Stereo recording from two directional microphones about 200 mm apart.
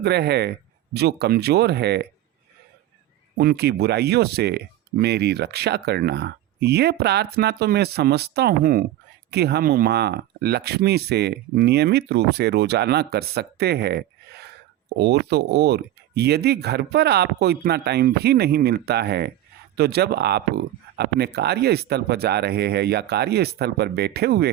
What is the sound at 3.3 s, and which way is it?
Speech, 55° right (ahead or behind).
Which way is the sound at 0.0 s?
55° right (ahead or behind).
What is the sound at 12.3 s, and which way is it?
Speech, 55° right (ahead or behind).